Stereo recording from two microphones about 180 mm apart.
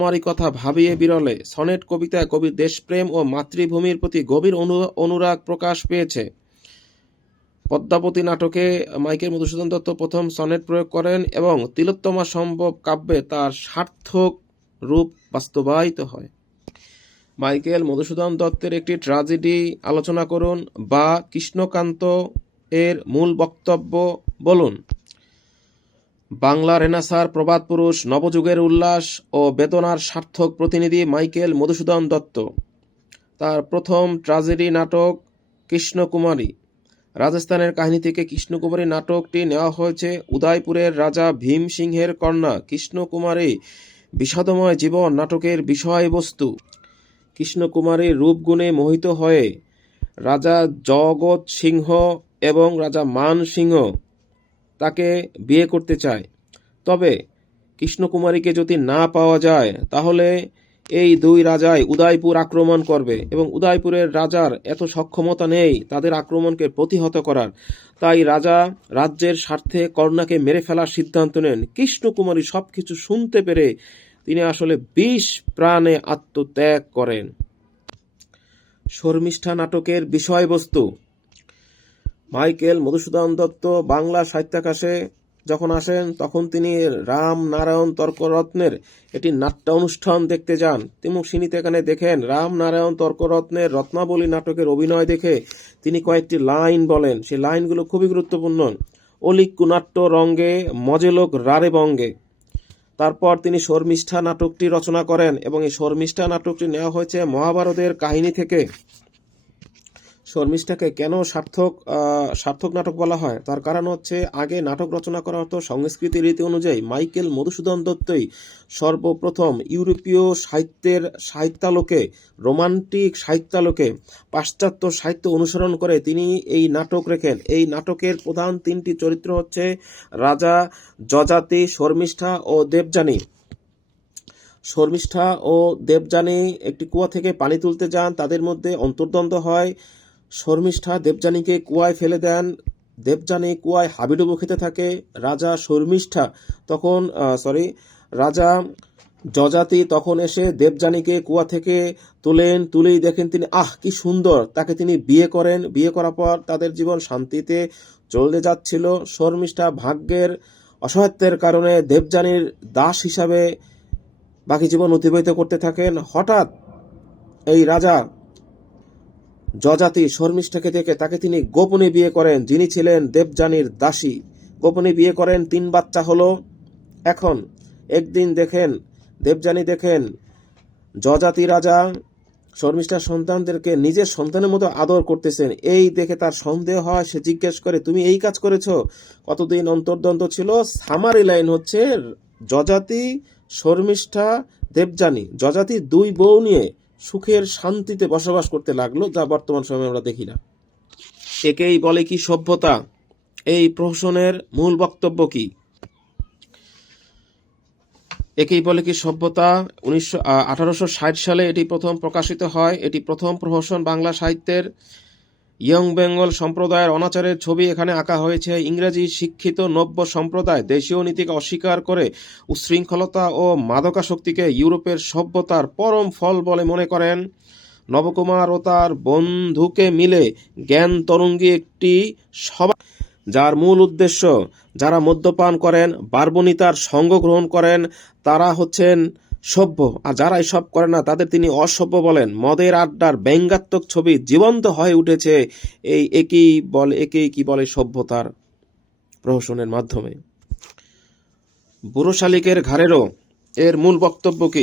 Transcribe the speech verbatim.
আমারই কথা ভাবিয়ে বিরলে সনেট কবিতায় কবির দেশপ্রেম ও মাতৃভূমির প্রতি গভীর অনুরাগ প্রকাশ পেয়েছে। পদ্মাবতী নাটকে মাইকেল মধুসূদন দত্ত প্রথম সনেট প্রয়োগ করেন এবং তিলোত্তমা সম্ভব কাব্যে তার সার্থক রূপ বাস্তবায়িত হয়। মাইকেল মধুসূদন দত্তের একটি ট্র্যাজেডি আলোচনা করুন বা কৃষ্ণকান্ত এর মূল বক্তব্য বলুন। বাংলা রেনেসাঁর প্রবাদ পুরুষ, নবযুগের উল্লাস ও বেদনার সার্থক প্রতিনিধি মাইকেল মধুসূদন দত্ত। তার প্রথম ট্র্যাজেডি নাটক কৃষ্ণকুমারী। রাজস্থানের কাহিনী থেকে কৃষ্ণকুমারী নাটকটি নেওয়া হয়েছে। উদয়পুরের রাজা ভীম সিংহের কন্যা কৃষ্ণকুমারী বিষাদময় জীবন নাটকের বিষয়বস্তু। কৃষ্ণকুমারীর রূপগুণে মোহিত হয়ে রাজা জগৎ সিংহ এবং রাজা মান সিংহ তাকে বিয়ে করতে চায়। তবে কৃষ্ণকুমারীকে যদি না পাওয়া যায় তাহলে এই দুই রাজাই উদয়পুর আক্রমণ করবে এবং উদয়পুরের রাজার এত সক্ষমতা নেই তাদের আক্রমণকে প্রতিহত করার। তাই রাজা রাজ্যের স্বার্থে কন্যাকে মেরে ফেলার সিদ্ধান্ত নেন। কৃষ্ণকুমারী সবকিছু শুনতে পেরে তিনি আসলে বিষ প্রাণে আত্মত্যাগ করেন। শর্মিষ্ঠা নাটকের বিষয়বস্তু। মাইকেল মধুসূদন দত্ত বাংলা সাহিত্যাকাশে যখন আসেন তখন তিনি রাম নারায়ণ তর্করত্নের একটি নাট্য অনুষ্ঠান দেখতে যান। তিনি সেখানে দেখেন রাম নারায়ণ তর্করত্নের রত্নাবলী নাটকের অভিনয় দেখে তিনি কয়েকটি লাইন বলেন। সেই লাইনগুলো খুবই গুরুত্বপূর্ণ। অলিক্কু নাট্য রঙ্গে মজেলোক রারে বঙ্গে। তারপর তিনি শর্মিষ্ঠা নাটকটি রচনা করেন এবং এই শর্মিষ্ঠা নাটকটি নেওয়া হয়েছে মহাভারতের কাহিনী থেকে। শর্মিষ্ঠাকে কেন সার্থক সার্থক নাটক বলা হয় তার কারণ হচ্ছে আগে নাটক রচনা করা হতো সংস্কৃতি রীতি অনুযায়ী। মাইকেল মধুসূদন দত্তই সর্বপ্রথম ইউরোপীয় সাহিত্যের সাহিত্যালোকে, রোমান্টিক সাহিত্যালোকে পাশ্চাত্য সাহিত্য অনুসরণ করে তিনি এই নাটক রেখেন। এই নাটকের প্রধান তিনটি চরিত্র হচ্ছে রাজা, যযাতি, শর্মিষ্ঠা ও দেবযানী। শর্মিষ্ঠা ও দেবযানী একটি কুয়া থেকে পানি তুলতে যান, তাদের মধ্যে অন্তর্দ্বন্দ্ব হয়। শর্মিষ্ঠা দেবযানীকে কুয়ায় ফেলে দেন, দেবযানী কুয়ায় হাবিডুবু খেতে থাকে। রাজা শর্মিষ্ঠা তখন সরি রাজা যযাতি তখন এসে দেবযানীকে কুয়া থেকে তুলেন, তুলেই দেখেন তিনি আহ কি সুন্দর, তাকে তিনি বিয়ে করেন। বিয়ে করার পর তাদের জীবন শান্তিতে চলতে যাচ্ছিল। শর্মিষ্ঠা ভাগ্যের অসহায়ত্বের কারণে দেবযানীর দাস হিসাবে বাকি জীবন অতিবাহিত করতে থাকেন। হঠাৎ এই রাজা যযাতি শর্মিষ্ঠাকে দেখে তাকে তিনি গোপনে বিয়ে করেন, যিনি ছিলেন দেবযানীর দাসী। গোপনে বিয়ে করেন, তিন বাচ্চা হলো। এখন একদিন দেখেন দেবযানী দেখেন যযাতি রাজা শর্মিষ্ঠার সন্তানদেরকে নিজের সন্তানের মতো আদর করতেছেন। এই দেখে তার সন্দেহ হয়, সে জিজ্ঞেস করে তুমি এই কাজ করেছো? কতদিন অন্তর্দ্বন্দ্ব ছিল। সামারি লাইন হচ্ছে যযাতি, শর্মিষ্ঠা, দেবযানী, যযাতি দুই বউ নিয়ে সুখের শান্তিতে বসবাস করতে লাগলো, যা বর্তমান সময়ে আমরা দেখি না। একেই বলে কি সভ্যতা। এই প্রহসনের মূল বক্তব্য কি? একেই বলে কি সভ্যতা উনিশশো আঠারোশো ষাট সালে এটি প্রথম প্রকাশিত হয়। এটি প্রথম প্রহসন বাংলা সাহিত্যের। ইয়ং বেঙ্গল সম্প্রদায়ের অনাচারের ছবি এখানে আঁকা হয়েছে। ইংরেজি শিক্ষিত নব্য সম্প্রদায় দেশীয় নীতিকে অস্বীকার করে উচ্ছৃঙ্খলতা ও মাদকাসক্তিকে ইউরোপের সভ্যতার পরম ফল বলে মনে করেন। নবকুমার ও তার বন্ধুকে মিলে জ্ঞান তরঙ্গী একটি সভা, যার মূল উদ্দেশ্য যারা মদ্যপান করেন, বারবণিতার সঙ্গ গ্রহণ করেন তারা হচ্ছেন সভ্য, আর যারা এসব করে না তাদের তিনি অসভ্য বলেন। মদের আড্ডার ব্যঙ্গাত্মক ছবি জীবন্ত হয়ে উঠেছে এই একই বলে একেই কি বলে সভ্যতার প্রহসনের মাধ্যমে। বুড়ো শালিকের ঘাড়েরও এর মূল বক্তব্য কি?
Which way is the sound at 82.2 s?
15° left (ahead or behind).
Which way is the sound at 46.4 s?
Centre (ahead or behind).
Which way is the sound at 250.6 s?
5° right (ahead or behind).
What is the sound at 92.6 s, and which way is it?
Speech, 10° left (ahead or behind).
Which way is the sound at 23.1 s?
Centre (ahead or behind).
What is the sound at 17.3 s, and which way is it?
Speech, centre (ahead or behind).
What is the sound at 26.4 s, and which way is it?
Speech, centre (ahead or behind).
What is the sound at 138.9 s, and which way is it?
Speech, 20° left (ahead or behind).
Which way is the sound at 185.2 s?
20° left (ahead or behind).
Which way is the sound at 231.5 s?
Centre (ahead or behind).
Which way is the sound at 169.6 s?
20° left (ahead or behind).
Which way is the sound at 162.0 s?
20° left (ahead or behind).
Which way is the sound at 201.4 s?
10° left (ahead or behind).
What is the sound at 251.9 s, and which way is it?
A man's voice, centre (ahead or behind).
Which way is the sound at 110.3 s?
20° left (ahead or behind).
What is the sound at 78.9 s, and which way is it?
Speech, 10° left (ahead or behind).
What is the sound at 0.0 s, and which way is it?
Speech, centre (ahead or behind).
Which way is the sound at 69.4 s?
10° left (ahead or behind).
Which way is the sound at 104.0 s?
5° left (ahead or behind).